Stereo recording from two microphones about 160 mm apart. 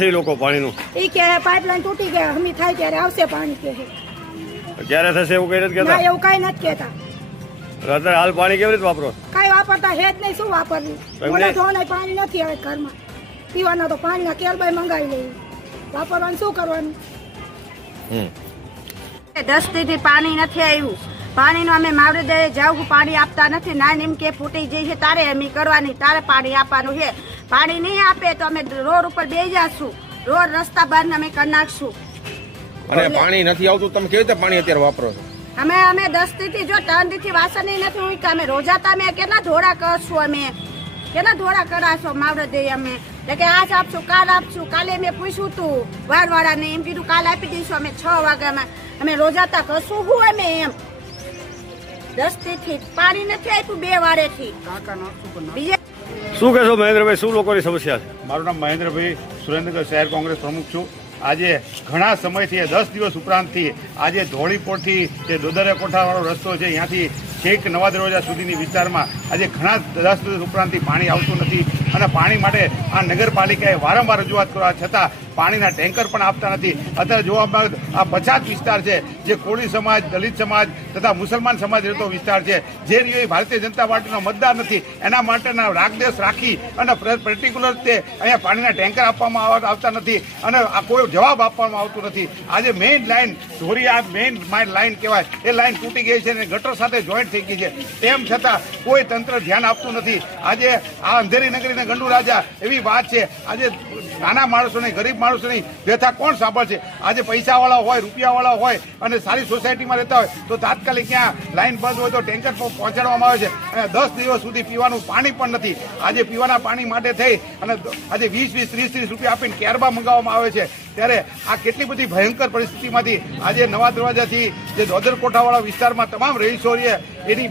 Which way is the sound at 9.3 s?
25° right (ahead or behind).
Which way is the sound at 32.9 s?
80° right.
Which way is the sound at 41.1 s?
5° right (ahead or behind).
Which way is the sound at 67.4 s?
15° right (ahead or behind).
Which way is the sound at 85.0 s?
20° right (ahead or behind).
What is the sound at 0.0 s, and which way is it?
A man's voice, 5° left (ahead or behind).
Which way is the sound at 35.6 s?
5° right (ahead or behind).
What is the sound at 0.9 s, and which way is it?
Speech, 20° right (ahead or behind).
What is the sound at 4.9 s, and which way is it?
A man's voice, 5° left (ahead or behind).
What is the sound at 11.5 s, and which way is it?
Speech, 20° right (ahead or behind).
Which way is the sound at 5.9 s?
25° right (ahead or behind).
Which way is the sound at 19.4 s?
10° right (ahead or behind).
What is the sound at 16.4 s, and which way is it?
Speech, 25° right (ahead or behind).